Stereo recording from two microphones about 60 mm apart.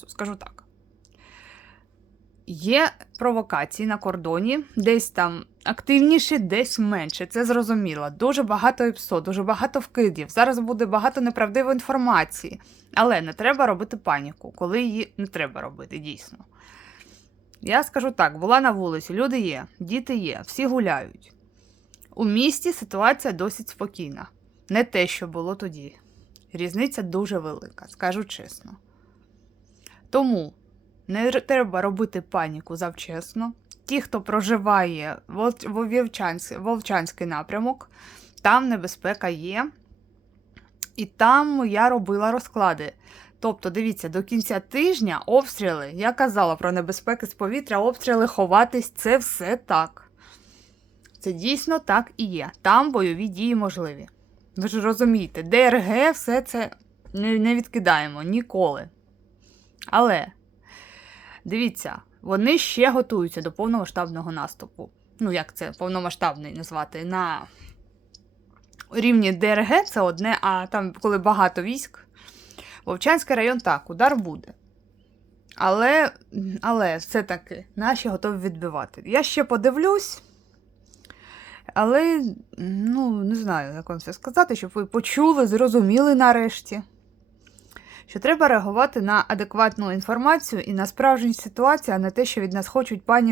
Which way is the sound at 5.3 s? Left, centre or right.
Right.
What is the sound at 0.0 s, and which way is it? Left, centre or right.
Speech, right.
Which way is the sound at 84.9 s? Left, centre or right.
Right.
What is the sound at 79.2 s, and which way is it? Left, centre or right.
Speech, right.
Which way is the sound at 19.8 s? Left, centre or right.
Right.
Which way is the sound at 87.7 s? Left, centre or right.
Right.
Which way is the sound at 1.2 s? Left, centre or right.
Right.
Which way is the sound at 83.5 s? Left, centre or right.
Right.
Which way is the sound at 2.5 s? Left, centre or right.
Centre.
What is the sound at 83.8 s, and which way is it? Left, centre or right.
Speech, right.